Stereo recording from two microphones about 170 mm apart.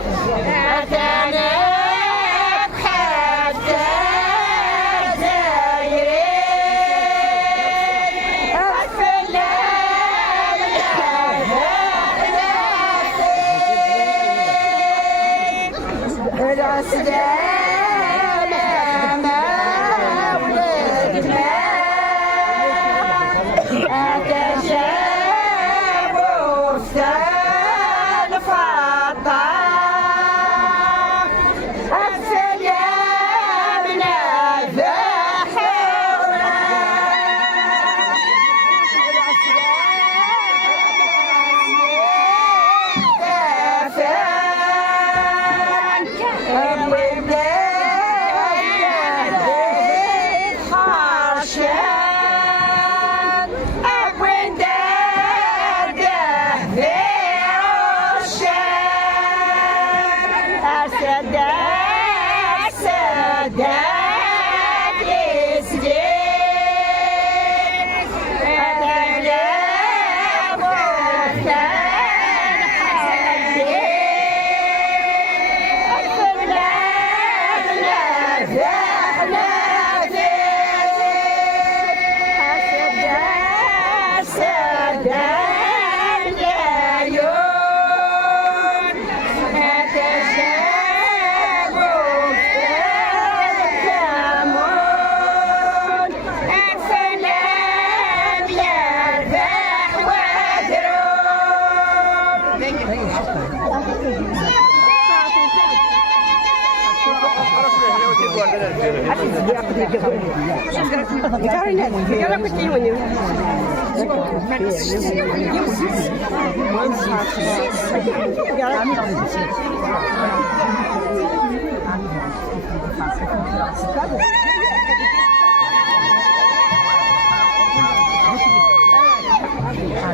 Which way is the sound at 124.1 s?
70° right (ahead or behind).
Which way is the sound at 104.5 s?
85° right.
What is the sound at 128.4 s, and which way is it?
Run, 80° right.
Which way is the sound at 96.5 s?
45° right (ahead or behind).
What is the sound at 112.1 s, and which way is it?
Speech, 5° right (ahead or behind).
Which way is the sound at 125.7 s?
75° right (ahead or behind).